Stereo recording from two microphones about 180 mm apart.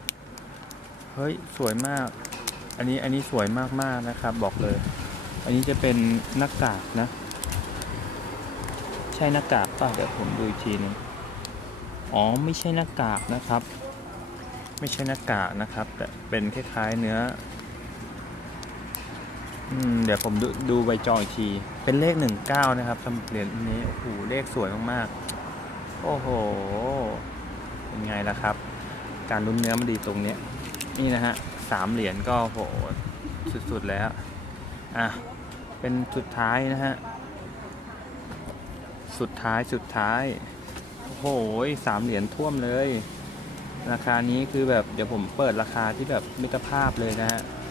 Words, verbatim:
เฮ้ยสวยมากอันนี้อันนี้สวยมากๆนะครับบอกเลยอันนี้จะเป็นหน้ากากนะใช่หน้ากากป่ะเดี๋ยวผมดูอีกทีนึงอ๋อไม่ใช่หน้ากากนะครับไม่ใช่หน้ากากนะครับแต่เป็นคล้ายๆเนื้ออืมเดี๋ยวผมดูดูใบจองอีกทีเป็นเลขหนึ่งเก้านะครับสำหรับเหรียญนี้โอ้โหเลขสวยมากๆโอ้โหเป็นไงล่ะครับการลุ้นเนื้อมันดีตรงนี้นี่นะฮะสามเหรียญก็โหสุดๆแล้วอ่ะเป็นสุดท้ายนะฮะสุดท้ายสุดท้ายโอ้โหสามเหรียญท่วมเลยราคานี้คือแบบเดี๋ยวผมเปิดราคาที่แบบมิตรภาพเลยนะฮะ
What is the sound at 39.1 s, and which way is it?
Speech, 5° left (ahead or behind).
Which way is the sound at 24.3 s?
15° left (ahead or behind).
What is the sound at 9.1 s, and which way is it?
Speech, 35° left (ahead or behind).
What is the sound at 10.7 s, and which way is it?
Speech, 35° left (ahead or behind).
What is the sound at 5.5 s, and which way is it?
Speech, 30° left (ahead or behind).